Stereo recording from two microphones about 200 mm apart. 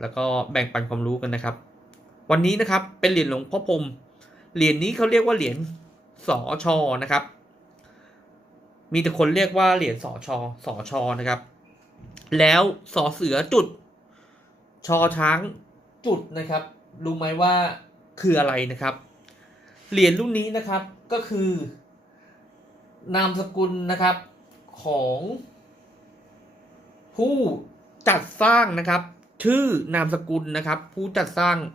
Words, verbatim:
แล้วก็แบ่งปันความรู้กันนะครับวันนี้นะครับเป็นเหรียญหลวงพ่อพรหมเหรียญนี้เขาเรียกว่าเหรียญสช.นะครับมีแต่คนเรียกว่าเหรียญสช.สช.นะครับแล้วสอเสือจุดชอช้างจุดนะครับรู้ไหมว่าคืออะไรนะครับเหรียญรุ่นนี้นะครับก็คือนามสกุลนะครับของผู้จัดสร้างนะครับชื่อนามสกุลนะครับผู้จัดสร้าง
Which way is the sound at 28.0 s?
10° left (ahead or behind).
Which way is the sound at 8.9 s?
5° left (ahead or behind).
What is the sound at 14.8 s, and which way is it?
Speech, 15° left (ahead or behind).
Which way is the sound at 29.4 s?
10° right (ahead or behind).